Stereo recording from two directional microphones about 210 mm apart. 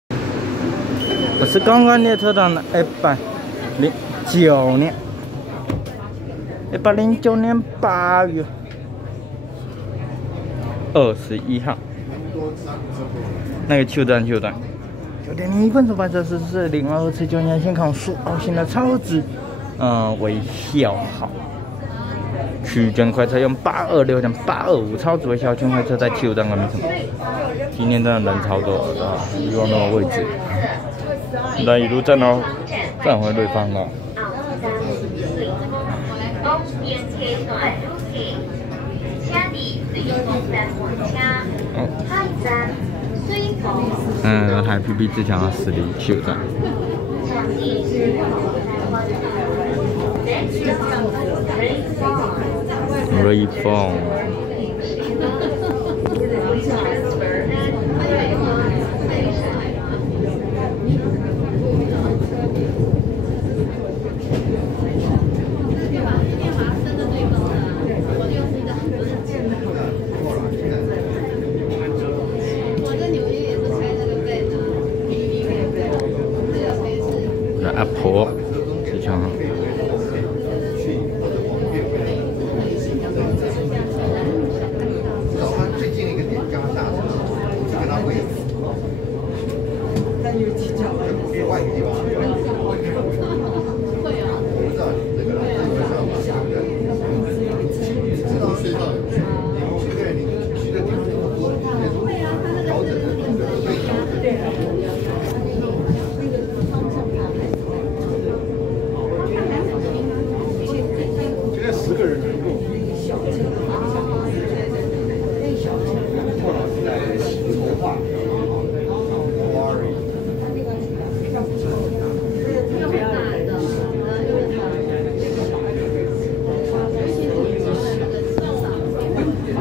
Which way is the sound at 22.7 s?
Centre (ahead or behind).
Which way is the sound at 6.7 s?
Centre (ahead or behind).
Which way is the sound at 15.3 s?
10° right (ahead or behind).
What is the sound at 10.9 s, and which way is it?
Speech, centre (ahead or behind).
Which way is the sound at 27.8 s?
15° right (ahead or behind).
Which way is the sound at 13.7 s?
5° left (ahead or behind).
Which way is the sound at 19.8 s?
15° right (ahead or behind).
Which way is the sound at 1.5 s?
15° right (ahead or behind).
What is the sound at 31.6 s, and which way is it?
Speech, centre (ahead or behind).